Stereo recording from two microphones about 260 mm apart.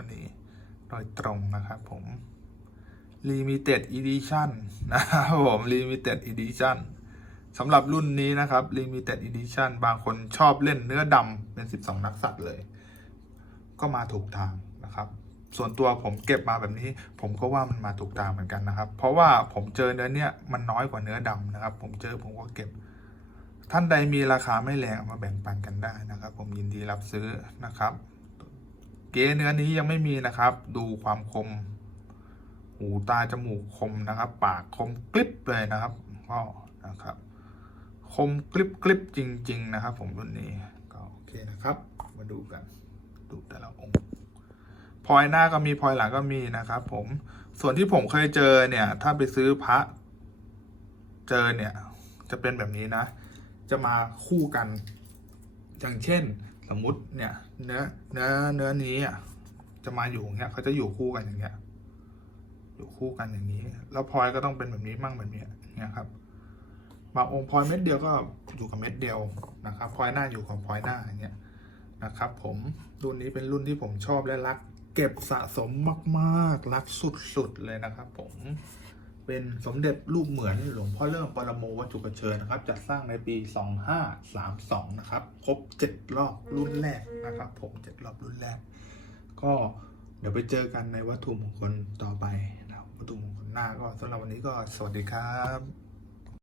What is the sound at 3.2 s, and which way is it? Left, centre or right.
A man's voice, centre.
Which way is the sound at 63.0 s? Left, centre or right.
Centre.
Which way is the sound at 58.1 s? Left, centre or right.
Centre.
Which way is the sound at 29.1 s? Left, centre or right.
Centre.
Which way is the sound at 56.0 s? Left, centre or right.
Right.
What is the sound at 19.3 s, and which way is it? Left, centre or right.
Speech, centre.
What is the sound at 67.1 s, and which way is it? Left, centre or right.
Speech, centre.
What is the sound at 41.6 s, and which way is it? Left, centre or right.
Speech, right.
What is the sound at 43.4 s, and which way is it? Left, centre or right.
Speech, centre.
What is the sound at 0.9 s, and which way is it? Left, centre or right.
A man's voice, centre.